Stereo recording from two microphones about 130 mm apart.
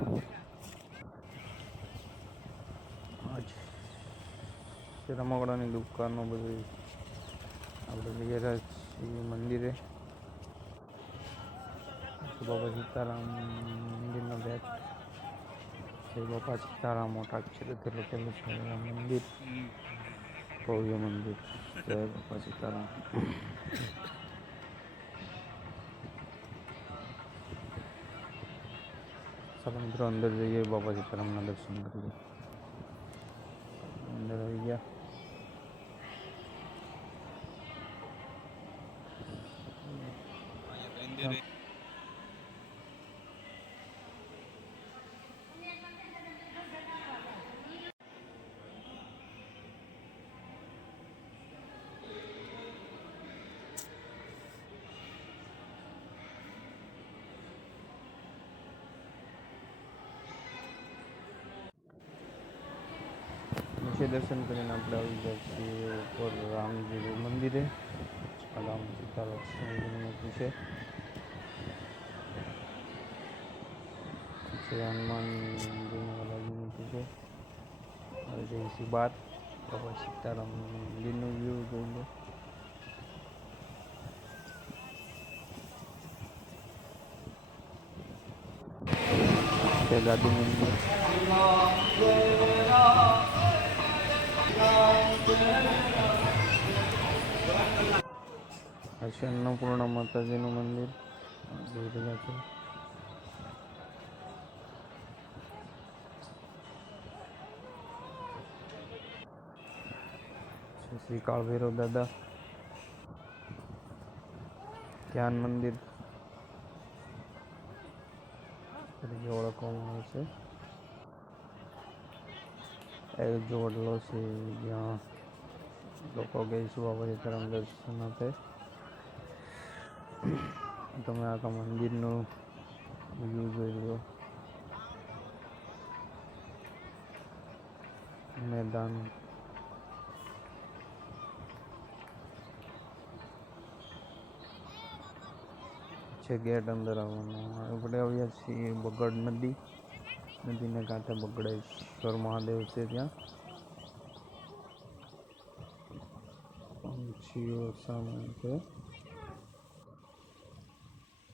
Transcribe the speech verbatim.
રમકડાની દુકાનો બધી આપણે જઈ રહ્યા છીએ મંદિરે. બાબા સીતારામ મંદિરનો ગેટ છે. બાપા સીતારામ મોટા અક્ષરથી લખેલું છે મંદિર, ભવ્ય મંદિર. જય બાપા સીતારામ. ચાલો મિત્રો અંદર જઈએ, બાપા સીતારામના દર્શન કરીએ. અંદર આવી ગયા. દર્શન કરીને આપણે આવી જાય છીએ ઉપર રામજી મંદિરે. રામ સીતા લક્ષ્મણજીની મૂર્તિ છે. હનુમાનજીની વાલાજીની મૂર્તિ છે. હવે જઈશું બાર. બાબા સીતારામ મંદિરનું વ્યૂ જોઈ લો. ગાદી મંદિર છે. અન્નપૂર્ણા માતાજીનું મંદિર જોઈ રહ્યા છે. શ્રી કાળભૈરવ દાદા ધ્યાન મંદિર તરીકે ઓળખવામાં આવે છે. એક જોડલો છે જ્યાં લોકો ગઈશું બાબા સીતારામ દર્શન આપે. તમે આખા મંદિરનું વ્યૂ જોઈ લો. મેદાન છે. ગેટ અંદર આવવાનું. આપણે આવ્યા છીએ બગડ નદી. નદીને કાંઠે બગડેશ્વર મહાદેવ છે. ત્યાં પંછીઓ સામે છે.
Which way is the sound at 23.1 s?
Centre (ahead or behind).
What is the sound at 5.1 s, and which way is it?
Speech, centre (ahead or behind).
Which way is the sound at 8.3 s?
5° left (ahead or behind).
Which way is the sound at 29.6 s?
10° right (ahead or behind).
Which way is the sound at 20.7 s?
15° right (ahead or behind).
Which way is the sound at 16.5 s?
Centre (ahead or behind).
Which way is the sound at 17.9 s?
15° right (ahead or behind).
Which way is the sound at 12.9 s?
5° right (ahead or behind).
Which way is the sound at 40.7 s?
20° right (ahead or behind).